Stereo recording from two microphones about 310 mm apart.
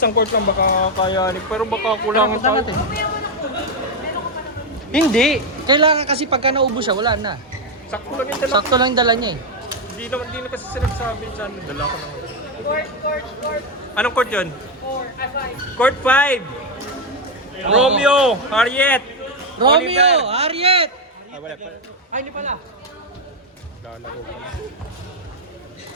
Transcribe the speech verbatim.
Isang quart lang baka kayanin, pero baka kulangan tayo. Hindi, kailangan kasi pagka naubos siya, wala na. Sakto lang yung dala. Sakto lang yung dala niya eh. Hindi na, hindi na kasi sinagsabi dyan, dala ko lang. Quart, quart, quart. Anong quart yun? four, five. Quart five. Oh. Romeo, Harriet. Romeo, Oliver. Harriet. Ay, wala pala. Ay, hindi pala. Lalaro ko.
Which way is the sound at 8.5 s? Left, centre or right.
Centre.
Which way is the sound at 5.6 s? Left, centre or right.
Centre.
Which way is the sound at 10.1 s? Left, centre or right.
Centre.